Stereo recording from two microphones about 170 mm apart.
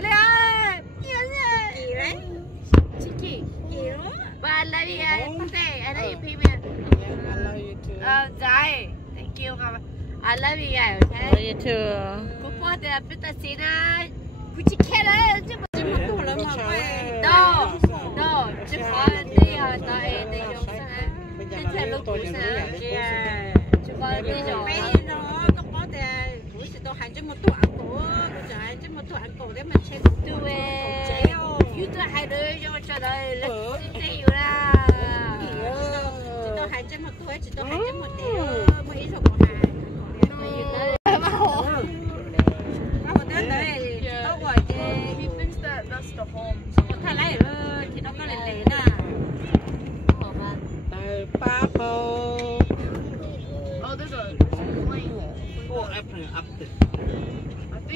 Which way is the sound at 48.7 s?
10° right (ahead or behind).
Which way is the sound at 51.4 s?
35° left (ahead or behind).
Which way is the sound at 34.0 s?
65° left (ahead or behind).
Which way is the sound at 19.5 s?
60° left (ahead or behind).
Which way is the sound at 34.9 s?
65° left (ahead or behind).